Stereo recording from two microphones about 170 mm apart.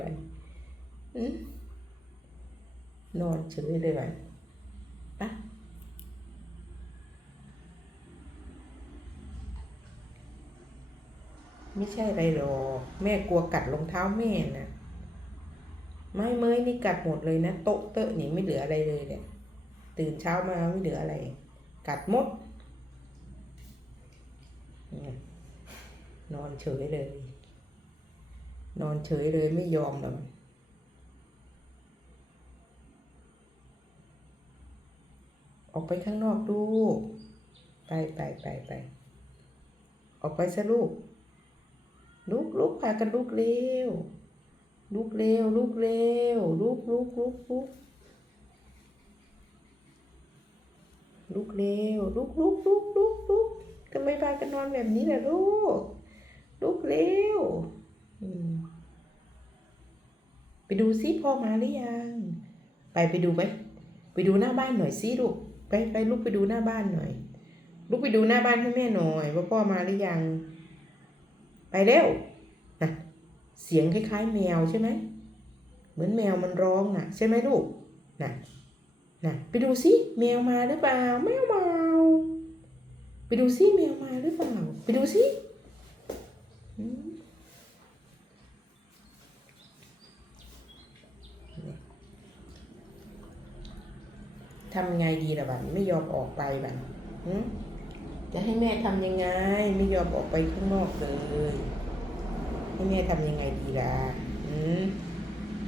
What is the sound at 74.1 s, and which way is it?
Speech, 15° right (ahead or behind).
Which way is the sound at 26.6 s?
15° right (ahead or behind).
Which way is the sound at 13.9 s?
15° right (ahead or behind).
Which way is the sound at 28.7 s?
20° right (ahead or behind).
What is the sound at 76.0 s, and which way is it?
Speech, 15° right (ahead or behind).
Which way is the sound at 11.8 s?
15° right (ahead or behind).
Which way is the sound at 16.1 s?
15° right (ahead or behind).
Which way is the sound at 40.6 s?
20° right (ahead or behind).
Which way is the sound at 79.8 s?
20° right (ahead or behind).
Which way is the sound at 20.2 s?
15° right (ahead or behind).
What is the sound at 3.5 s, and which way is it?
Speech, 25° right (ahead or behind).